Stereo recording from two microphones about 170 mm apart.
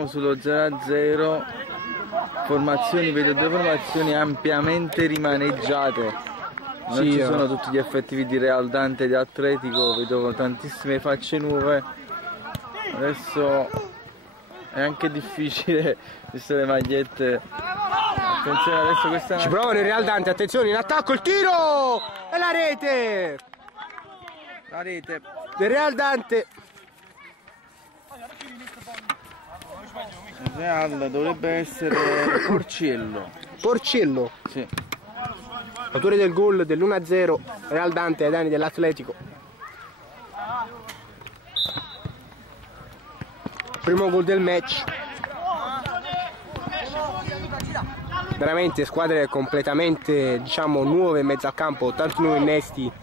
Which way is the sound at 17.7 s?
15° right (ahead or behind).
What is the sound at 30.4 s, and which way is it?
Speech, 10° right (ahead or behind).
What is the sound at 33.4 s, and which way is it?
Speech, 5° right (ahead or behind).